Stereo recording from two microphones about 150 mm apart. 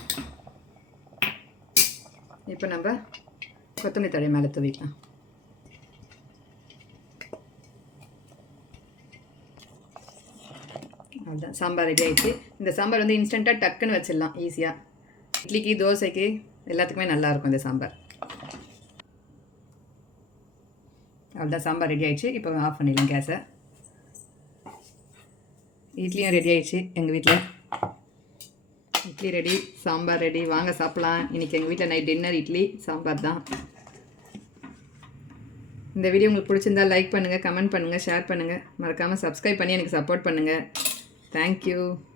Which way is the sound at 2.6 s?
70° left (ahead or behind).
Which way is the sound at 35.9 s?
70° left (ahead or behind).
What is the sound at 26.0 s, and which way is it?
Speech, 50° left (ahead or behind).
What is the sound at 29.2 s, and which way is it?
Speech, 70° left (ahead or behind).